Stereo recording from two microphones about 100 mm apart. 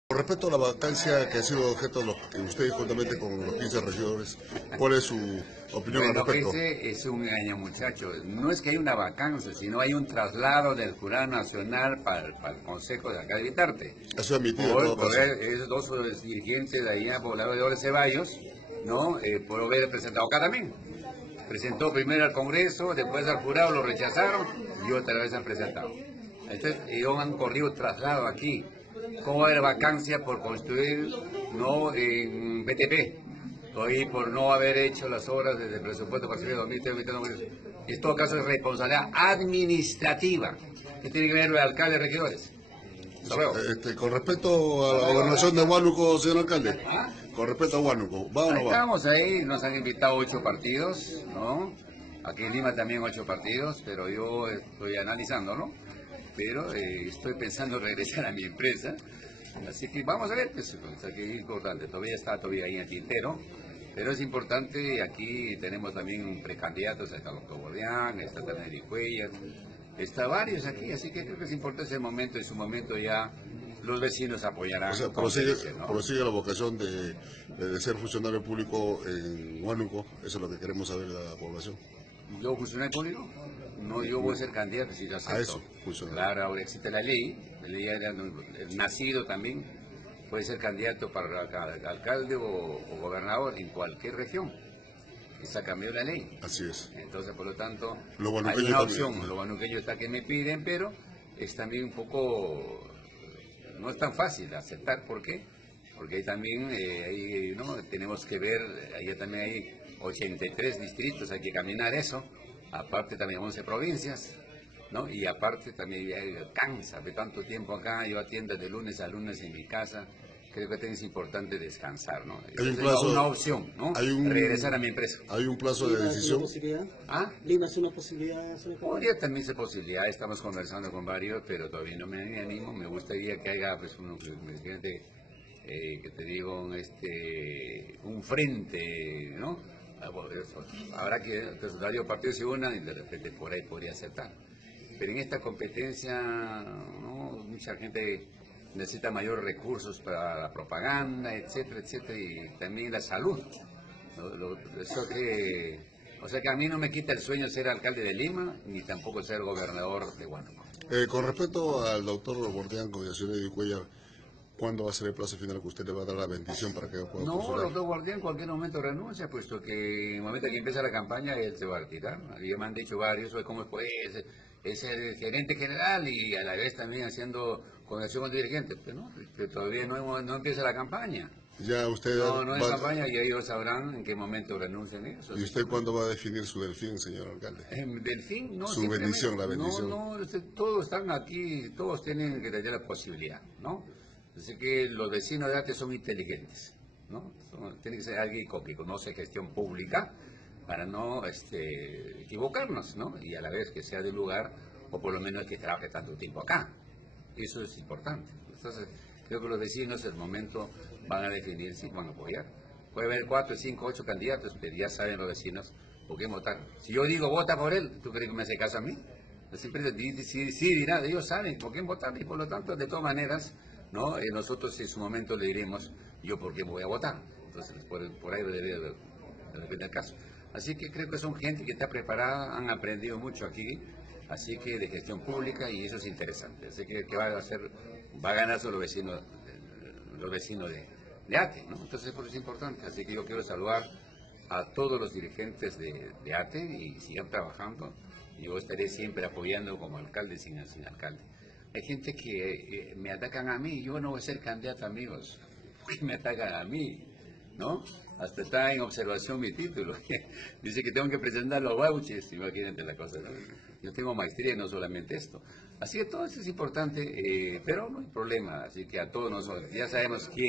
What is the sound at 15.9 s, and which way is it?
Speech, 40° left (ahead or behind).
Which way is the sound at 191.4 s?
Centre (ahead or behind).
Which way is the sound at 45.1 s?
Centre (ahead or behind).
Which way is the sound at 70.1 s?
Centre (ahead or behind).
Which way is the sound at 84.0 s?
30° left (ahead or behind).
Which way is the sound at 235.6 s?
30° left (ahead or behind).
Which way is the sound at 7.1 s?
25° left (ahead or behind).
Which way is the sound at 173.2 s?
Centre (ahead or behind).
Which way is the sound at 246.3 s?
Centre (ahead or behind).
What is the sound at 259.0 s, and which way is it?
A man's voice, 20° left (ahead or behind).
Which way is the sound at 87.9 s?
30° left (ahead or behind).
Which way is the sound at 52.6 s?
Centre (ahead or behind).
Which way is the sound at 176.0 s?
Centre (ahead or behind).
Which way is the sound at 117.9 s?
25° left (ahead or behind).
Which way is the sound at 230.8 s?
Centre (ahead or behind).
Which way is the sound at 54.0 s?
30° left (ahead or behind).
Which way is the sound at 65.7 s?
30° left (ahead or behind).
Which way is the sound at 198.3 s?
35° left (ahead or behind).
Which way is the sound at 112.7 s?
Centre (ahead or behind).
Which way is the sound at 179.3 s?
30° left (ahead or behind).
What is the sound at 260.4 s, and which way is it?
Speech, 5° left (ahead or behind).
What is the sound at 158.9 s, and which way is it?
Speech, centre (ahead or behind).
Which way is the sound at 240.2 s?
5° left (ahead or behind).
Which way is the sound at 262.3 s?
30° left (ahead or behind).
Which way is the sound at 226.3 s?
35° left (ahead or behind).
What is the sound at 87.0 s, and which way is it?
A man's voice, 45° left (ahead or behind).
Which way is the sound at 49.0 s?
40° left (ahead or behind).